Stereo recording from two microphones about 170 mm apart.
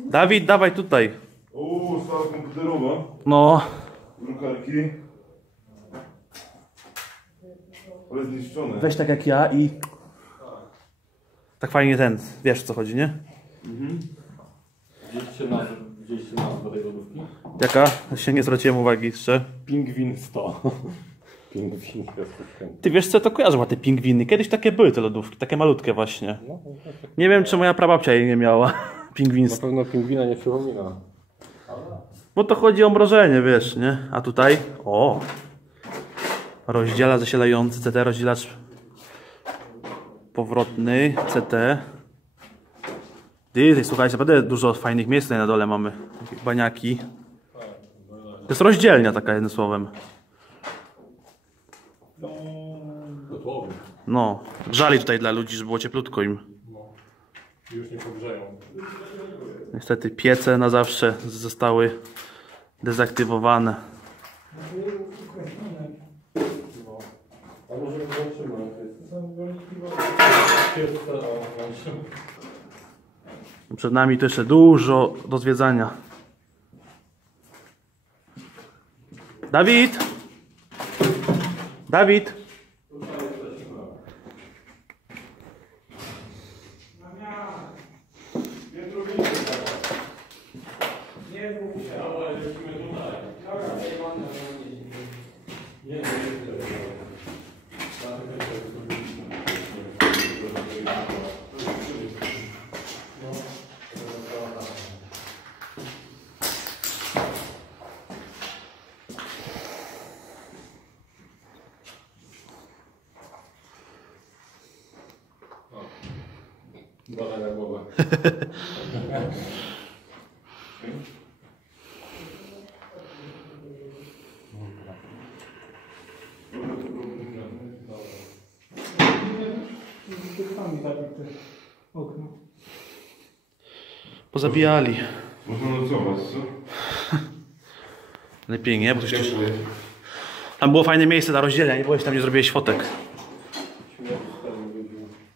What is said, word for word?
Dawid, dawaj tutaj. O, sala komputerowa. No. Drukarki. Ale zniszczone. Weź tak jak ja i... Tak fajnie ten, wiesz o co chodzi, nie? Mhm. Widzieliście nazwę, widzieliście nazwę tej lodówki? Jaka? Się nie zwróciłem uwagi jeszcze. Pingwin sto. Pingwin. Ty wiesz co, to kojarzę ma te pingwiny. Kiedyś takie były te lodówki, takie malutkie właśnie. No, tak. Nie wiem, czy moja prababcia jej nie miała. Pingwinstwo. Na pewno pingwina nie przypomina. Bo to chodzi o mrożenie, wiesz, nie? A tutaj, o! Rozdziela zasilający, C T, rozdzielacz powrotny, C T. Ty, słuchajcie, naprawdę dużo fajnych miejsc tutaj na dole mamy. Baniaki. To jest rozdzielnia taka, jednym słowem. No, grzali tutaj dla ludzi, żeby było cieplutko im. Już nie pogrzeją. Niestety piece na zawsze zostały dezaktywowane. A może zobaczymy. Przed nami to jeszcze dużo do zwiedzania. Dawid! Dawid! Badaj na głowę. Pozabijali. Można nocować, co? Lepiej nie, bo to jeszcze... Tam było fajne miejsce na rozdzielenie, nie byłeś tam, nie zrobiłeś fotek.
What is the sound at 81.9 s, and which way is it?
Speech, 15° right (ahead or behind).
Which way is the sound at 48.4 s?
Centre (ahead or behind).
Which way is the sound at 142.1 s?
Centre (ahead or behind).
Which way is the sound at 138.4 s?
5° right (ahead or behind).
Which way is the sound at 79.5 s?
10° right (ahead or behind).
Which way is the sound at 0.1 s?
Centre (ahead or behind).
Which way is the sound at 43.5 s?
5° left (ahead or behind).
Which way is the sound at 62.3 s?
5° right (ahead or behind).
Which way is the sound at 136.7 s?
5° right (ahead or behind).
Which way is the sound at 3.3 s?
Centre (ahead or behind).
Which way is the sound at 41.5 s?
Centre (ahead or behind).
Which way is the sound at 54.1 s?
Centre (ahead or behind).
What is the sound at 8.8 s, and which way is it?
Speech, 25° left (ahead or behind).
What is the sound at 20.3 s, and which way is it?
Speech, 15° left (ahead or behind).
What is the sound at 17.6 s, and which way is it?
Speech, 10° left (ahead or behind).